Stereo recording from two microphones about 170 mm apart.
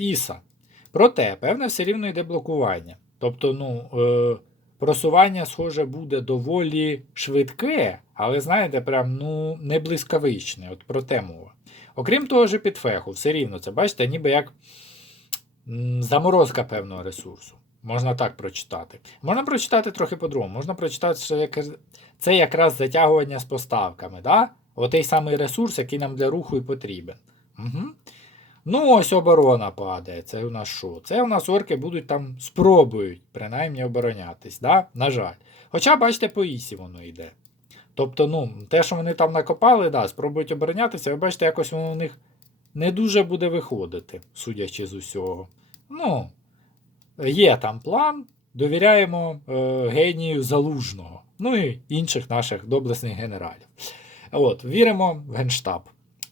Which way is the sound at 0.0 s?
40° left (ahead or behind).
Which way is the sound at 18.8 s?
35° left (ahead or behind).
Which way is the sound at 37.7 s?
40° left (ahead or behind).